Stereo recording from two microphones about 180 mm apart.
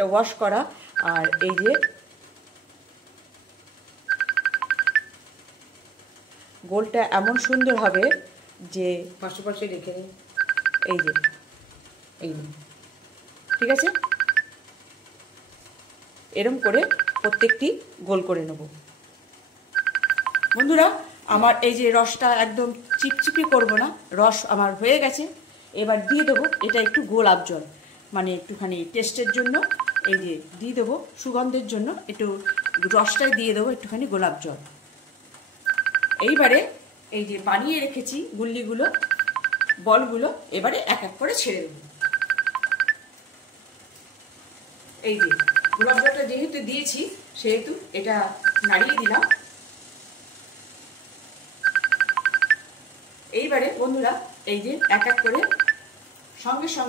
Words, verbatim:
Wash করা। আর এই যে গোলটা এমন সুন্দর হবে যে পাশাপাশি রেখে এই যে এই ঠিক আছে, এরম করে প্রত্যেকটি গোল করে নেব। বন্ধুরা আমার এই যে রসটা একদম চিপচিপি করব না, রস আমার হয়ে গেছে। এবার দিয়ে দেবো এটা একটু গোলাপ জল, মানে একটুখানি টেস্টের জন্য এই যে দিয়ে দেবো, সুগন্ধের জন্য একটু রসটাই দিয়ে দেবো একটুখানি গোলাপ জল। এইবারে এই যে বানিয়ে রেখেছি গুল্লিগুলো বলগুলো এবারে এক এক করে ছেড়ে দেবো। এই যে গোলাপ জলটা যেহেতু দিয়েছি সেহেতু এটা নাড়িয়ে দিলাম। এইবারে বন্ধুরা এই যে এক এক করে সঙ্গে সঙ্গে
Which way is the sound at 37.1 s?
65° left (ahead or behind).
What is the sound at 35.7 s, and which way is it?
Music, centre (ahead or behind).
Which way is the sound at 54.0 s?
65° left (ahead or behind).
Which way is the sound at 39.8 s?
30° left (ahead or behind).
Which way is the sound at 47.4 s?
75° left (ahead or behind).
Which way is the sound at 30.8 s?
40° left (ahead or behind).